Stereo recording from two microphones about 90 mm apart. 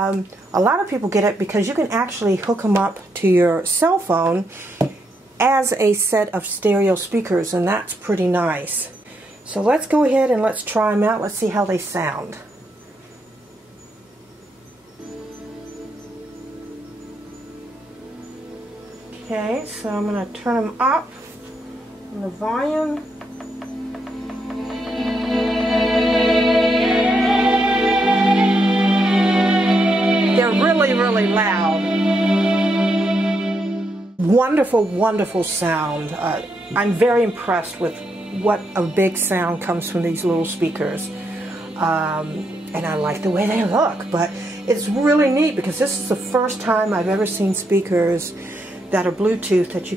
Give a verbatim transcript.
Um, a lot of people get it because you can actually hook them up to your cell phone as a set of stereo speakers, and that's pretty nice. So let's go ahead and let's try them out. Let's see how they sound. Okay, so I'm going to turn them up on the volume. They're really, really loud. Wonderful, wonderful sound. Uh, I'm very impressed with what a big sound comes from these little speakers. Um, and I like the way they look, but it's really neat because this is the first time I've ever seen speakers that are Bluetooth that you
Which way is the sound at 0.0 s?
40° right (ahead or behind).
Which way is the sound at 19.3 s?
10° right (ahead or behind).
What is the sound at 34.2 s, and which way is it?
Speech, 20° right (ahead or behind).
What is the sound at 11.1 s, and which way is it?
Speech, 35° right (ahead or behind).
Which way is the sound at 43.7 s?
40° right (ahead or behind).